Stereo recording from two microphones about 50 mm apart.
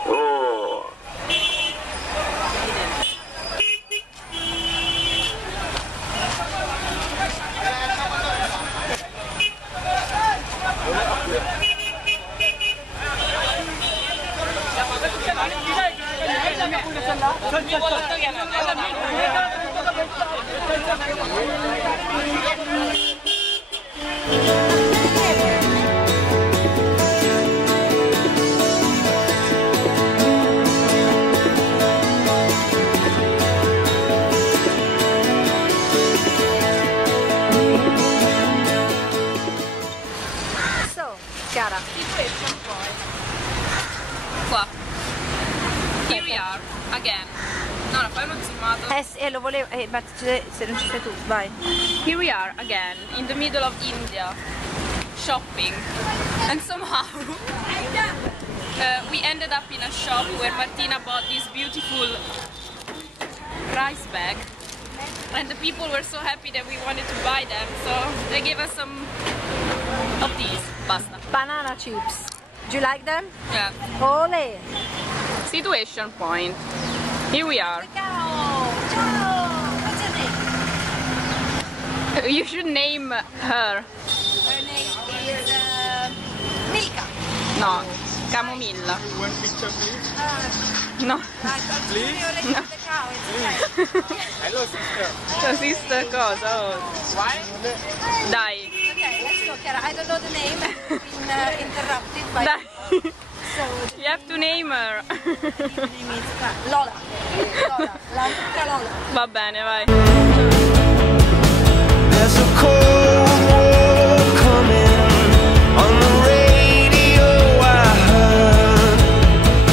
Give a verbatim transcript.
Oh. Chiara. Qua. Here we are, again. No, no, fai uno zoomato. Eh, eh lo volevo, eh, ma se non ci sei tu, vai. Here we are, again, in the middle of India, shopping. And somehow, uh, we ended up in a shop where Martina bought this beautiful rice bag. And the people were so happy that we wanted to buy them, so they gave us some of these. Basta. Banana chips. Do you like them? Yeah. Ole. Situation point. Here we are. Ciao. Ciao. What's your name? You should name her. Her name is uh, Mika. No, Camomilla. One picture, please. Uh, no. Please. No. Hello, sister. Hello, sister, cosa? Oh. Why? Dai. Okay, let's go, Chiara. I don't know the name. I've been uh, interrupted by. Dai. So you have to name her. Lola. Lola. La Lola. Va bene, vai. There's a cold war coming on the radio.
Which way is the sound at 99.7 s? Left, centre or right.
Centre.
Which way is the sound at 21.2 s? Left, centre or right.
Left.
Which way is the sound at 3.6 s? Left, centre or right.
Left.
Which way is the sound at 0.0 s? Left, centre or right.
Left.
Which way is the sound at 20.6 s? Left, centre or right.
Left.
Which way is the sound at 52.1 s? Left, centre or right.
Left.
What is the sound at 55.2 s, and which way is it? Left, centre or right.
Speech, centre.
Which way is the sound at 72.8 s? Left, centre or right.
Centre.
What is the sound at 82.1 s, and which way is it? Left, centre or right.
A woman's voice, centre.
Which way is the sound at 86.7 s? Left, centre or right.
Centre.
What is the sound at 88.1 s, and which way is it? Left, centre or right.
Speech, centre.